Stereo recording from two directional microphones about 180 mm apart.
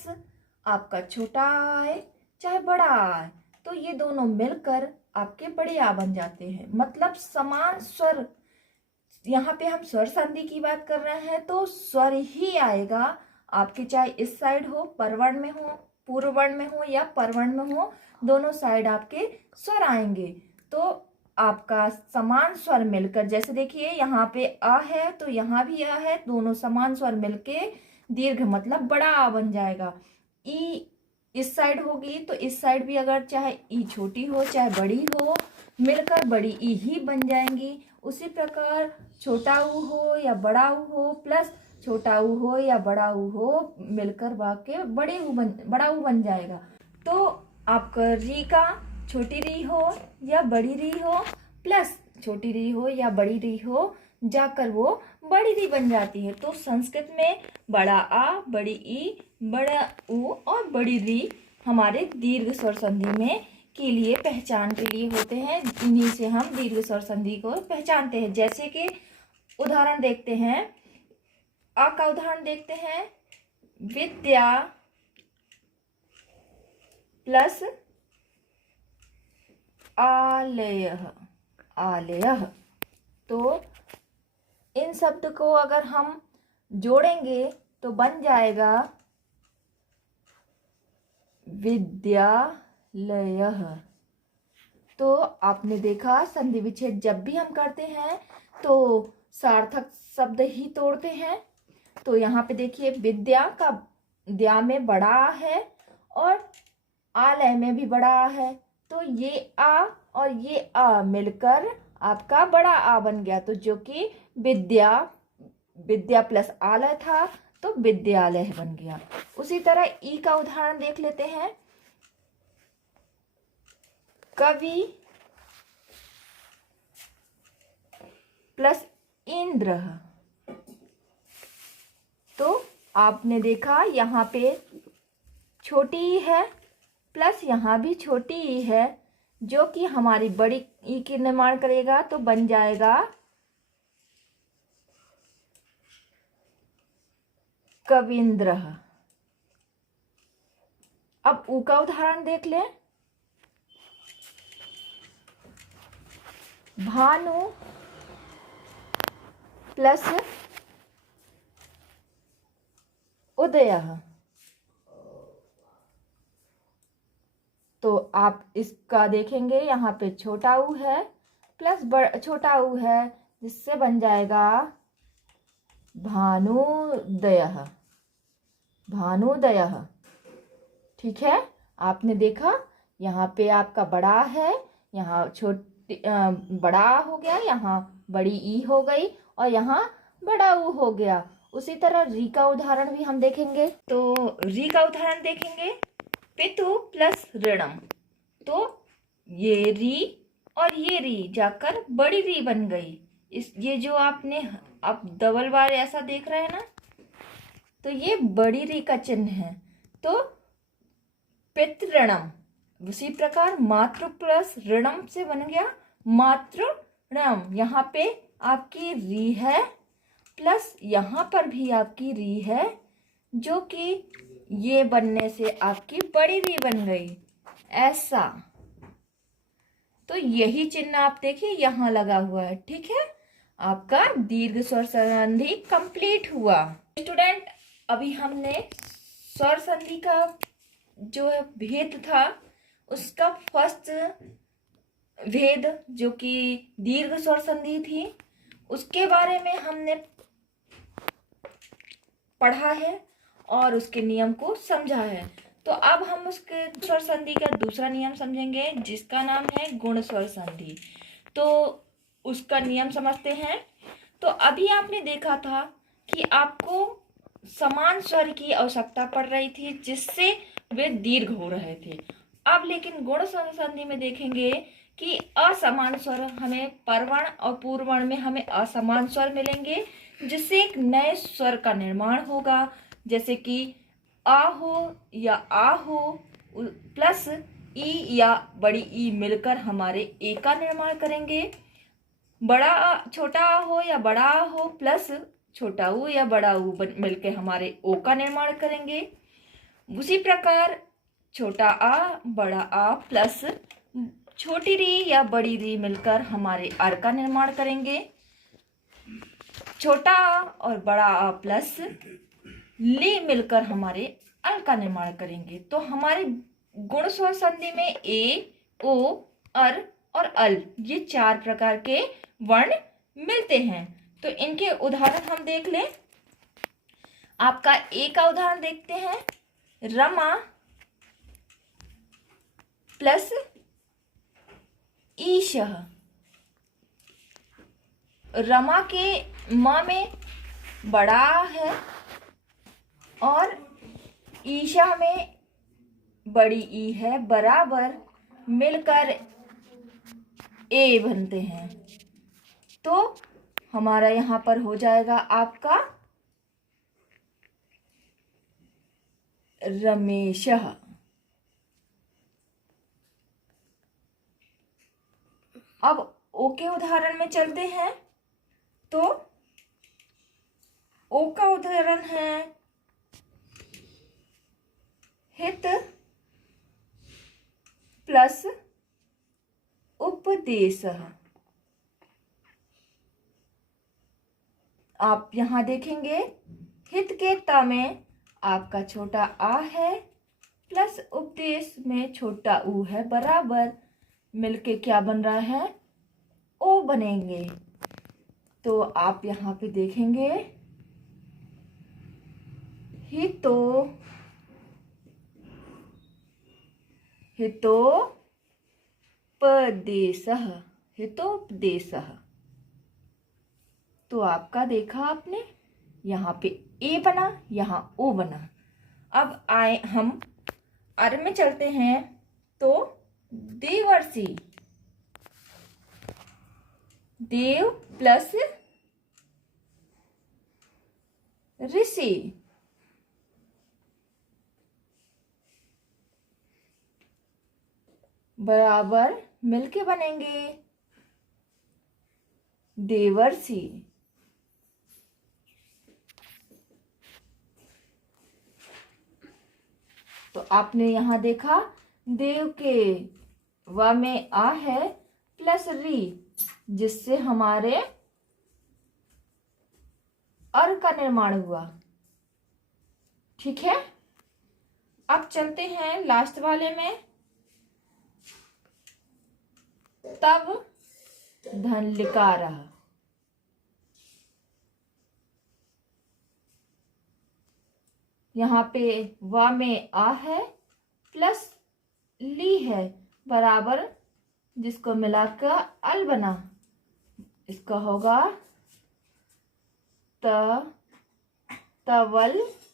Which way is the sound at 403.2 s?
35° right (ahead or behind).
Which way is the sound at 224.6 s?
55° right (ahead or behind).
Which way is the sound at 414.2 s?
35° right (ahead or behind).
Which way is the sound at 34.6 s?
40° right (ahead or behind).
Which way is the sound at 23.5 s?
35° right (ahead or behind).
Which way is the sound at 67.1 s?
30° right (ahead or behind).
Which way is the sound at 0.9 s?
40° right (ahead or behind).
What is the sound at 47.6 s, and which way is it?
A woman's voice, 45° right (ahead or behind).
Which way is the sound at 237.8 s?
55° right (ahead or behind).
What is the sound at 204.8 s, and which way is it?
A woman's voice, 60° right (ahead or behind).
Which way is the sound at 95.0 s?
40° right (ahead or behind).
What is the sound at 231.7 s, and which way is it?
Speech, 50° right (ahead or behind).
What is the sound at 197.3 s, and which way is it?
Speech, 40° right (ahead or behind).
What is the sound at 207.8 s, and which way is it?
A woman's voice, 55° right (ahead or behind).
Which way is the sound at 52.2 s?
40° right (ahead or behind).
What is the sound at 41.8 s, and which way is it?
A woman's voice, 45° right (ahead or behind).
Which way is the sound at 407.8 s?
30° right (ahead or behind).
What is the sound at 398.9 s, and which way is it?
A woman's voice, 40° right (ahead or behind).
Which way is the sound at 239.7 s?
50° right (ahead or behind).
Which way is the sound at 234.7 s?
60° right (ahead or behind).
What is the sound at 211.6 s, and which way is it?
A woman's voice, 55° right (ahead or behind).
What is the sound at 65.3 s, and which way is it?
Speech, 20° right (ahead or behind).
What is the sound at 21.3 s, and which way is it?
A woman's voice, 35° right (ahead or behind).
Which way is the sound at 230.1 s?
65° right (ahead or behind).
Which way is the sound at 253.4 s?
55° right (ahead or behind).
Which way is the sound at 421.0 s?
75° right (ahead or behind).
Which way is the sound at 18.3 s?
40° right (ahead or behind).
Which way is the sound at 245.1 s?
65° right (ahead or behind).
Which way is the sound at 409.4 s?
30° right (ahead or behind).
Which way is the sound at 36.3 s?
40° right (ahead or behind).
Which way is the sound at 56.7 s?
40° right (ahead or behind).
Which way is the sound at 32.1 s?
40° right (ahead or behind).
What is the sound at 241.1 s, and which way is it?
A woman's voice, 60° right (ahead or behind).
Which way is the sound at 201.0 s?
60° right (ahead or behind).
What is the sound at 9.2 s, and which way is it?
A woman's voice, 45° right (ahead or behind).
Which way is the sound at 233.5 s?
60° right (ahead or behind).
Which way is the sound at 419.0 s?
55° right (ahead or behind).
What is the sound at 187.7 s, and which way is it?
A woman's voice, 35° right (ahead or behind).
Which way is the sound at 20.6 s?
20° right (ahead or behind).